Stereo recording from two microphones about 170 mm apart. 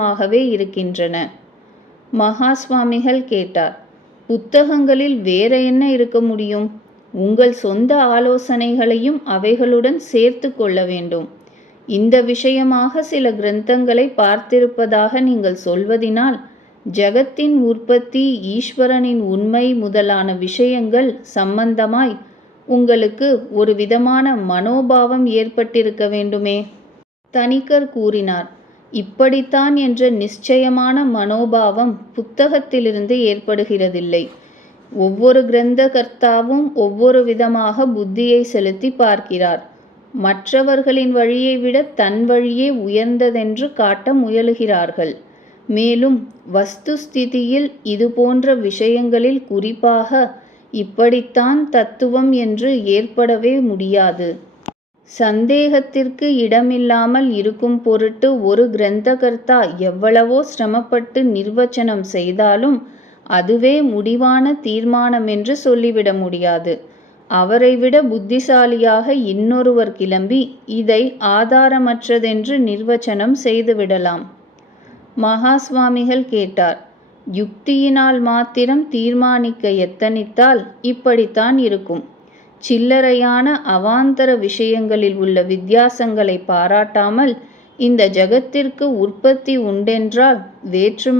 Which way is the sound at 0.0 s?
45° left (ahead or behind).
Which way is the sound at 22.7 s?
45° left (ahead or behind).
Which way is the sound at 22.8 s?
45° left (ahead or behind).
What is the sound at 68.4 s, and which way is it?
A woman's voice, 45° left (ahead or behind).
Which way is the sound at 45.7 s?
45° left (ahead or behind).